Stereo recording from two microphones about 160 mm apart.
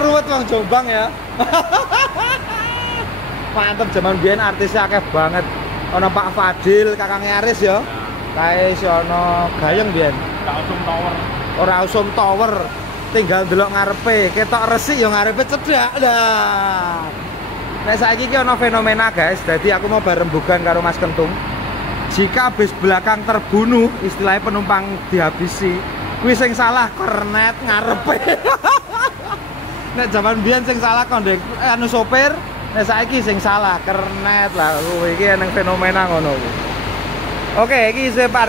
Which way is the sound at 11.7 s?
30° left (ahead or behind).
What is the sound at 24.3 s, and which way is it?
Speech, 15° left (ahead or behind).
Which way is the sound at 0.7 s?
30° left (ahead or behind).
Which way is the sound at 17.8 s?
25° left (ahead or behind).